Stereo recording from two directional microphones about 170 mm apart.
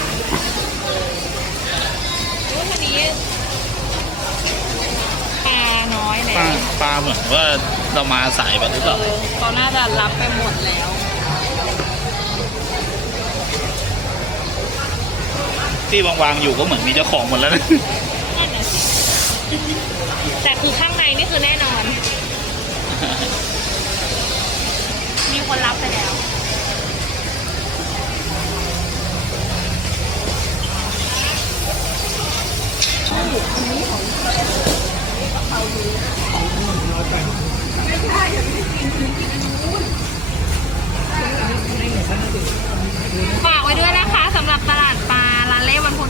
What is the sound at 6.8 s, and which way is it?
Speech, 5° left (ahead or behind).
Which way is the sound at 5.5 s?
45° left (ahead or behind).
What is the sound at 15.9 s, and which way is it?
Speech, 5° left (ahead or behind).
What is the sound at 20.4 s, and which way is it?
Speech, 55° left (ahead or behind).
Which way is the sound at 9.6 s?
30° left (ahead or behind).